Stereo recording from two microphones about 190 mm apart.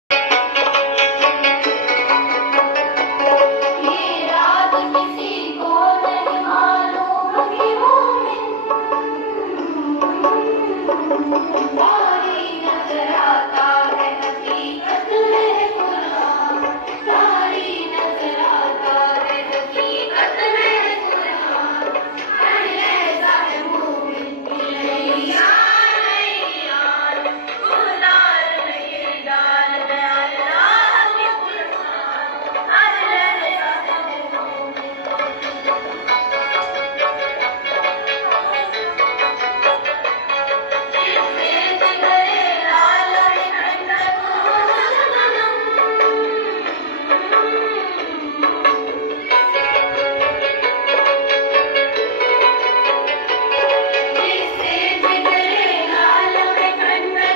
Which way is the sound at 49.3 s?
55° left (ahead or behind).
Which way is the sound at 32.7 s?
70° left (ahead or behind).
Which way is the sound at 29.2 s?
55° left (ahead or behind).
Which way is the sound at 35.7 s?
70° left (ahead or behind).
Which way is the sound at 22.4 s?
45° left (ahead or behind).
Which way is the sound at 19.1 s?
50° left (ahead or behind).